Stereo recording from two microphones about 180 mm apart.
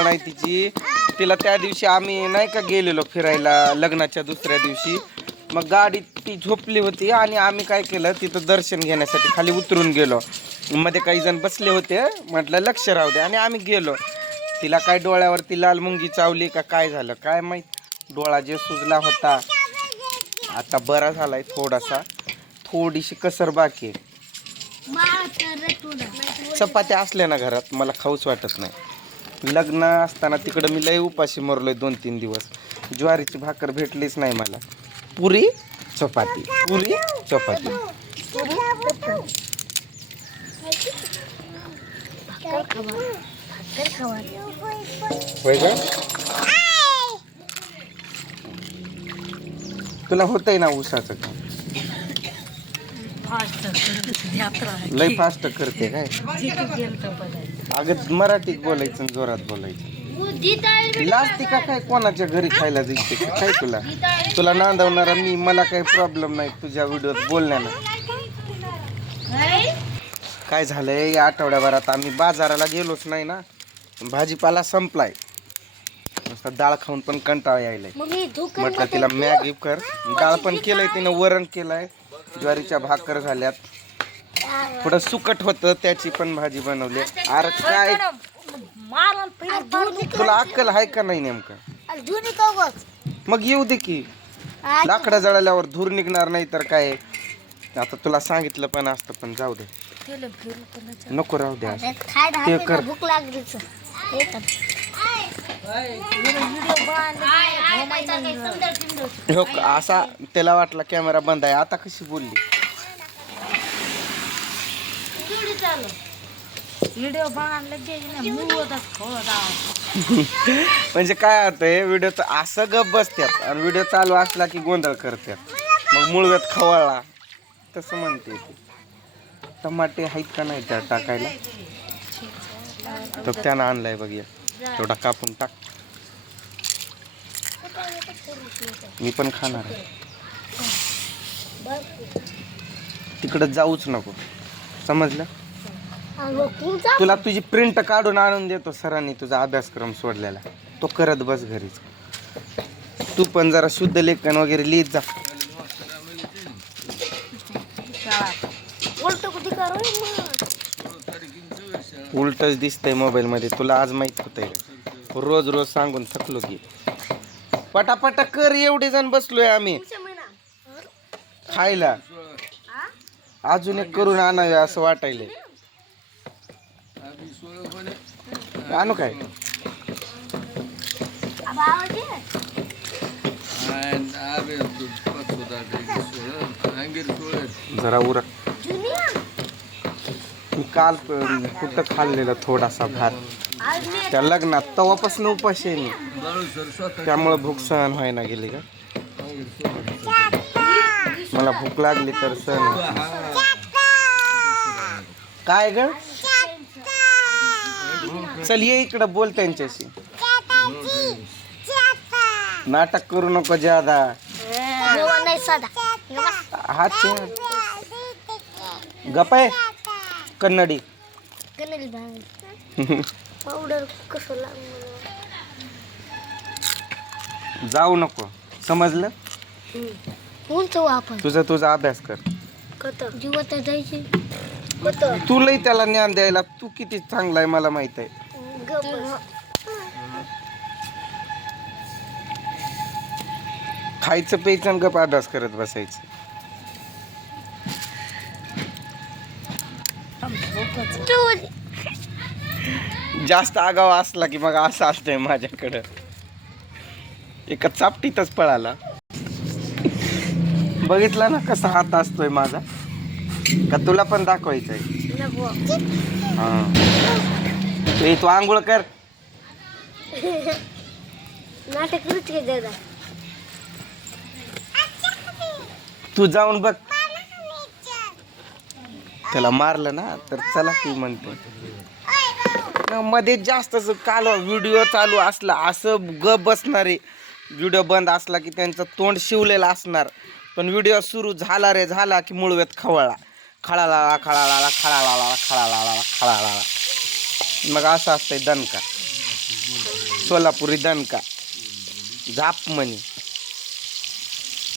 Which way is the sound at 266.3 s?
15° right (ahead or behind).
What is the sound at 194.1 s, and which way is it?
A man's voice, 25° right (ahead or behind).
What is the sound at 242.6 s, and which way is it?
Whale vocalization, 60° left (ahead or behind).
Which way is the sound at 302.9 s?
40° left (ahead or behind).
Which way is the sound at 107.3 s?
60° left (ahead or behind).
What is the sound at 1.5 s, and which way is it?
Speech, 5° right (ahead or behind).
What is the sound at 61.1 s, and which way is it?
Speech, 20° right (ahead or behind).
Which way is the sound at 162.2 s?
20° right (ahead or behind).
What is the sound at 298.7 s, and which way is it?
Frying, 40° left (ahead or behind).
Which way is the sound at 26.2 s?
20° right (ahead or behind).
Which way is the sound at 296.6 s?
40° left (ahead or behind).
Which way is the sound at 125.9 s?
10° right (ahead or behind).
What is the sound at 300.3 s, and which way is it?
Speech, 15° right (ahead or behind).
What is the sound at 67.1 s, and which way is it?
Speech, 15° right (ahead or behind).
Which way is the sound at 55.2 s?
20° right (ahead or behind).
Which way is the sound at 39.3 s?
20° right (ahead or behind).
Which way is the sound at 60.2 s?
75° left (ahead or behind).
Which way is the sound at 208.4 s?
25° right (ahead or behind).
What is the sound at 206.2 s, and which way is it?
Baby cry, 15° left (ahead or behind).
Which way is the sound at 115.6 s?
80° left.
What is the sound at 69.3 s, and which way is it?
Cat, 70° left (ahead or behind).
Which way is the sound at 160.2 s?
10° left (ahead or behind).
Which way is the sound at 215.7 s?
15° left (ahead or behind).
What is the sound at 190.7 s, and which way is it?
A man's voice, 20° right (ahead or behind).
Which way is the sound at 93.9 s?
15° right (ahead or behind).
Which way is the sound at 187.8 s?
20° right (ahead or behind).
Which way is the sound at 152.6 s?
65° left (ahead or behind).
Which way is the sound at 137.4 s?
30° left (ahead or behind).